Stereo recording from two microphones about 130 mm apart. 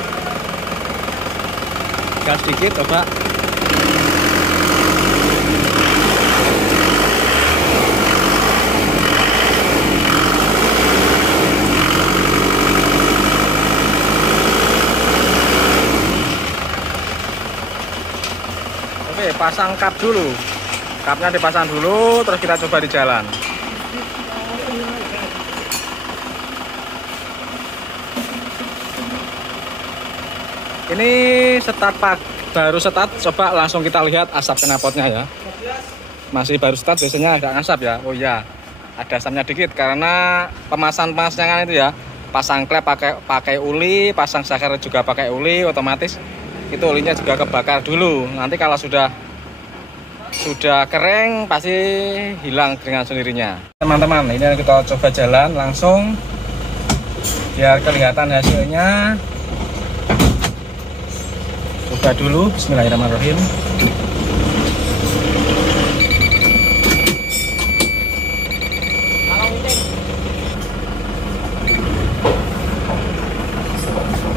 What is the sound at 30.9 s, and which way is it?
Vehicle, 25° right (ahead or behind).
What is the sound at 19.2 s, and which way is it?
Speech, 15° right (ahead or behind).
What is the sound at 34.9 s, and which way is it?
Speech, 60° right (ahead or behind).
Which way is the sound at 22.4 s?
15° right (ahead or behind).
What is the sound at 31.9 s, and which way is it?
Speech, centre (ahead or behind).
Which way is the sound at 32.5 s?
35° right (ahead or behind).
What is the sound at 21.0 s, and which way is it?
Speech, 10° right (ahead or behind).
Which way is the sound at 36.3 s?
60° right (ahead or behind).